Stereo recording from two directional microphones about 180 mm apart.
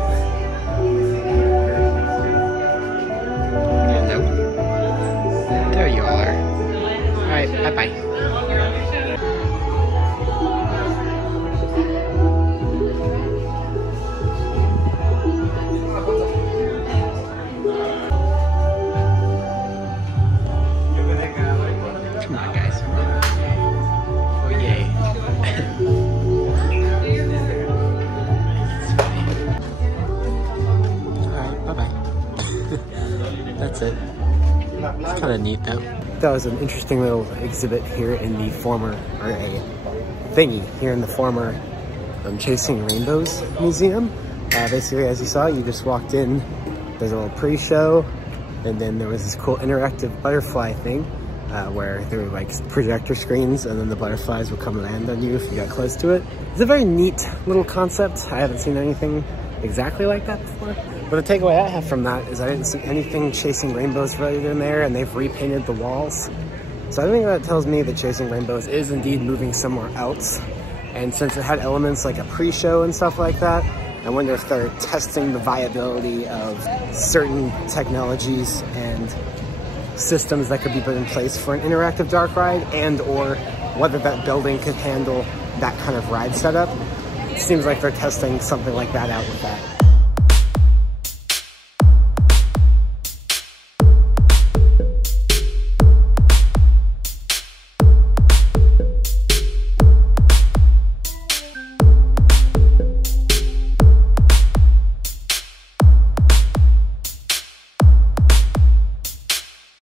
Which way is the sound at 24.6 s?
Centre (ahead or behind).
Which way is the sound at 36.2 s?
15° left (ahead or behind).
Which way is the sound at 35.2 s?
25° right (ahead or behind).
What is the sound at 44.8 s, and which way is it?
A man's voice, 20° left (ahead or behind).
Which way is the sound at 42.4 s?
15° left (ahead or behind).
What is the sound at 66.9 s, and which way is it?
Speech, 15° left (ahead or behind).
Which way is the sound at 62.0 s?
15° left (ahead or behind).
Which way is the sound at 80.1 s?
10° left (ahead or behind).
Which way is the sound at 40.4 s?
15° left (ahead or behind).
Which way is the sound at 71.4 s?
10° left (ahead or behind).